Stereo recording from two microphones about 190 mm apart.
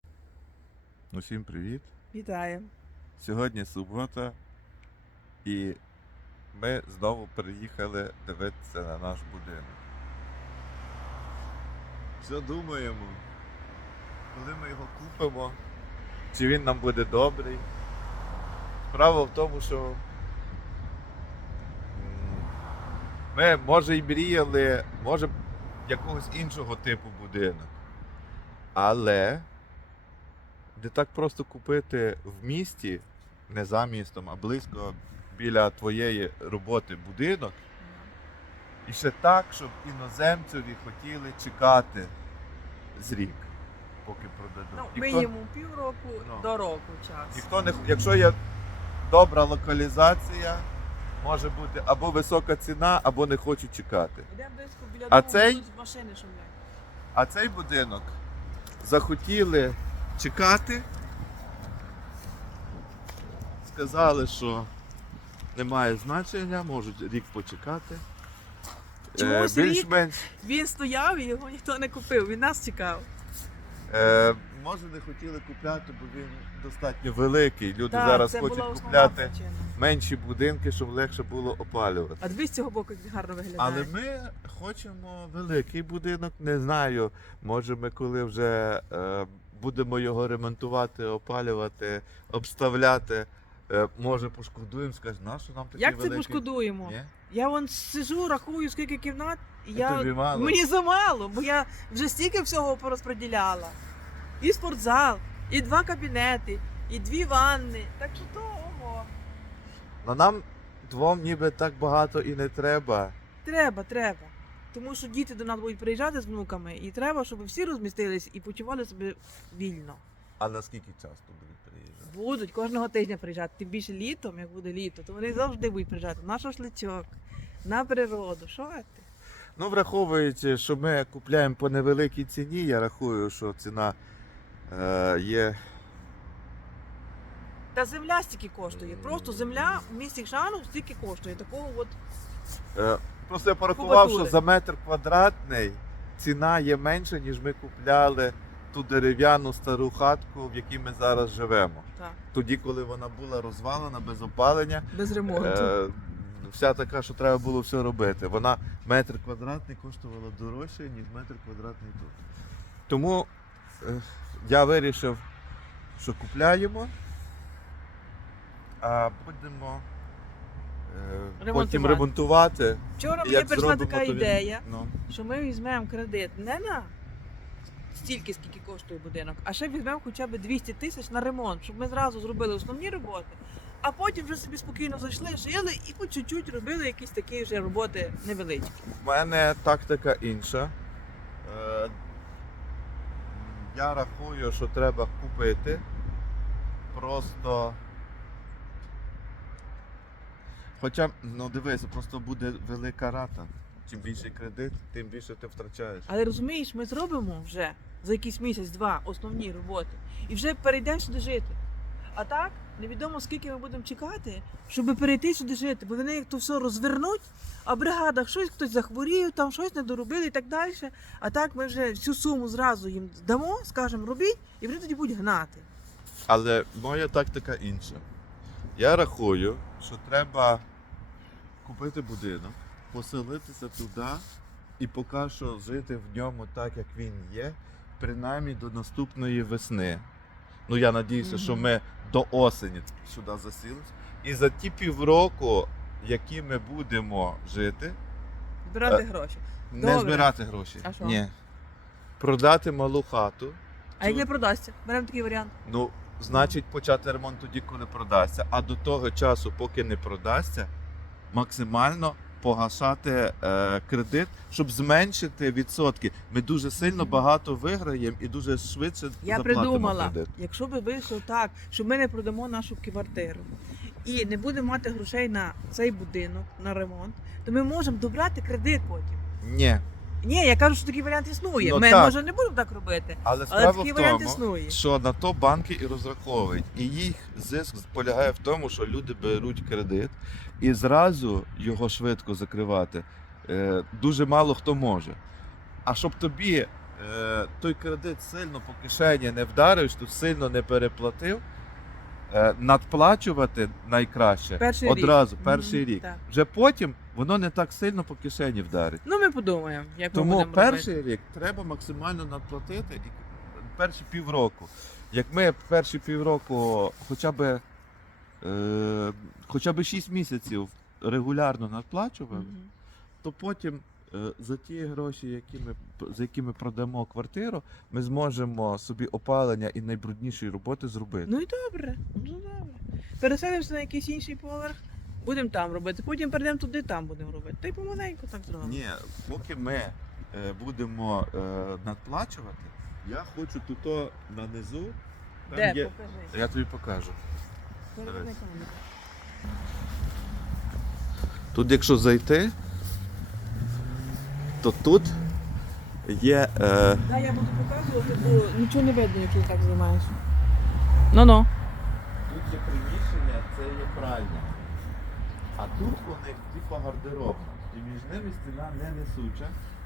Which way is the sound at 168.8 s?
10° left (ahead or behind).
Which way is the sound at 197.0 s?
10° left (ahead or behind).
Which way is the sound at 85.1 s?
5° left (ahead or behind).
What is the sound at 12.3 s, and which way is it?
Speech, centre (ahead or behind).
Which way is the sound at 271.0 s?
10° left (ahead or behind).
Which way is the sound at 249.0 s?
15° right (ahead or behind).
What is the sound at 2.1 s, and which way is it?
Speech, 10° right (ahead or behind).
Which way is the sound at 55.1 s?
10° left (ahead or behind).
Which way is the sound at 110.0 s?
15° left (ahead or behind).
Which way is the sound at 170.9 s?
10° left (ahead or behind).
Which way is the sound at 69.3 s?
10° left (ahead or behind).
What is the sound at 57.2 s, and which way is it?
Speech, 10° left (ahead or behind).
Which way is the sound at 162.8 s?
10° left (ahead or behind).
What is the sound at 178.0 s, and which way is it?
Speech, 5° right (ahead or behind).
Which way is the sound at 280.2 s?
15° right (ahead or behind).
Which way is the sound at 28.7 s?
10° left (ahead or behind).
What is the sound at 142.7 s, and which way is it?
Speech, 10° left (ahead or behind).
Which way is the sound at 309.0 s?
10° right (ahead or behind).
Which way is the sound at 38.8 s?
10° left (ahead or behind).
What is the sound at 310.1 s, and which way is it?
Speech, 15° left (ahead or behind).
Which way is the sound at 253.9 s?
15° right (ahead or behind).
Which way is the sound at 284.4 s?
15° right (ahead or behind).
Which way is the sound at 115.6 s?
10° right (ahead or behind).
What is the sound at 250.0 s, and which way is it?
Speech, 5° left (ahead or behind).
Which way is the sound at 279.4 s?
10° left (ahead or behind).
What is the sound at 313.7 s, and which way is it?
Speech, 10° left (ahead or behind).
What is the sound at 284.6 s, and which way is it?
Speech, 5° left (ahead or behind).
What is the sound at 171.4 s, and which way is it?
Speech, 5° right (ahead or behind).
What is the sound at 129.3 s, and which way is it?
Speech, 10° left (ahead or behind).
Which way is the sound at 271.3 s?
15° right (ahead or behind).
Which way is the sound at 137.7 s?
10° right (ahead or behind).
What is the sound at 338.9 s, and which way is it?
Speech, 10° left (ahead or behind).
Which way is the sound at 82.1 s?
10° right (ahead or behind).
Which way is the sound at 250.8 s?
15° right (ahead or behind).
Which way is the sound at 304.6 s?
10° right (ahead or behind).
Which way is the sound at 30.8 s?
10° left (ahead or behind).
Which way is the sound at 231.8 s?
15° left (ahead or behind).